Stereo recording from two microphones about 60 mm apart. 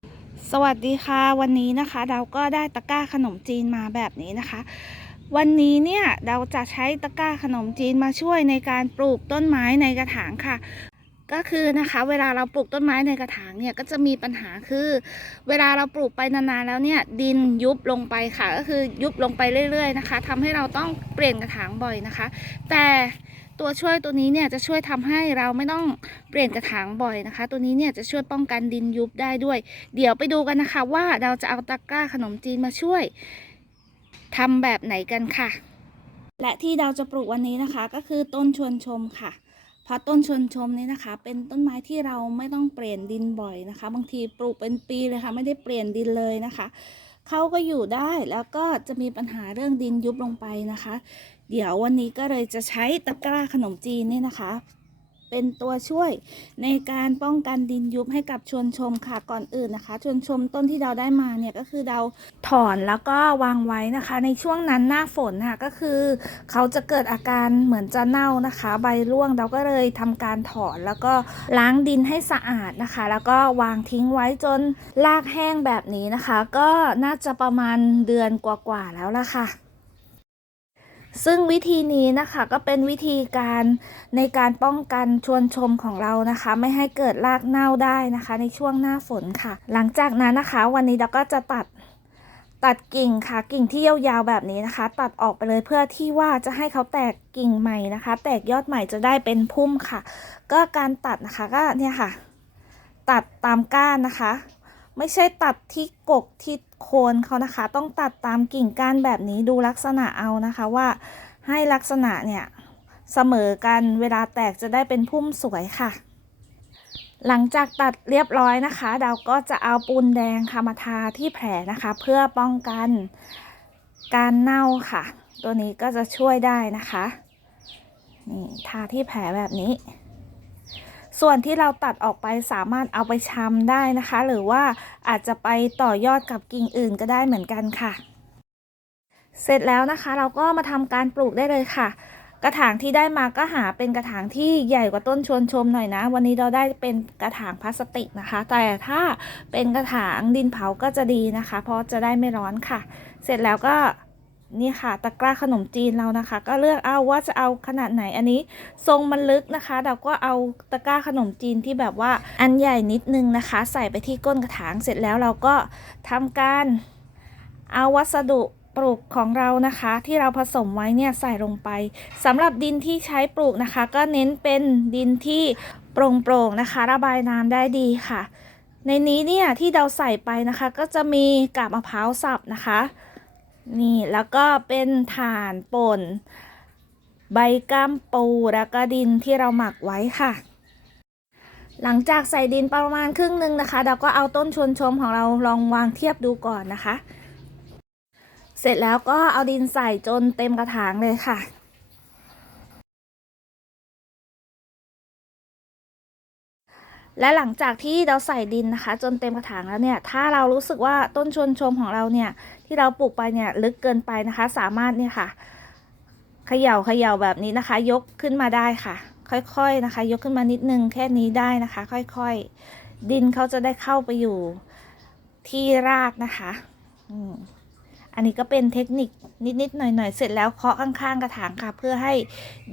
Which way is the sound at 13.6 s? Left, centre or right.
Right.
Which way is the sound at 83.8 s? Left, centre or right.
Left.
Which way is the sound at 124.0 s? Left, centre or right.
Left.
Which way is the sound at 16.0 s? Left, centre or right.
Right.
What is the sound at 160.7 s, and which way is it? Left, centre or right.
A woman's voice, left.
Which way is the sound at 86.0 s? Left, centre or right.
Left.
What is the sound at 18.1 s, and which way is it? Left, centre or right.
A woman's voice, right.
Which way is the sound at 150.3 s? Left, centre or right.
Left.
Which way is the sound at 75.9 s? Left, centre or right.
Left.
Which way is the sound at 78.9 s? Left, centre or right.
Left.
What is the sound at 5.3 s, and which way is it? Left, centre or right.
Speech, right.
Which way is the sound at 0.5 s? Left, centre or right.
Centre.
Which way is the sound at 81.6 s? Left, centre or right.
Left.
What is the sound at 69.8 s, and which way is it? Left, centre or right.
Speech, left.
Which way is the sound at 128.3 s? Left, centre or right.
Left.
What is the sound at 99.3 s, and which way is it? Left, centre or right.
A woman's voice, left.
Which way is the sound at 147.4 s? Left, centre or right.
Centre.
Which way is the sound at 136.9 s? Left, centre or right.
Left.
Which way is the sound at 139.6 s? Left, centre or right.
Left.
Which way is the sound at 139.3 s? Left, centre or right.
Left.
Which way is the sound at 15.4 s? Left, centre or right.
Right.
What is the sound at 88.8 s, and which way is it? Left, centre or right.
A woman's voice, left.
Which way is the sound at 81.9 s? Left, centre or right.
Left.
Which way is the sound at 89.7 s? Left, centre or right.
Left.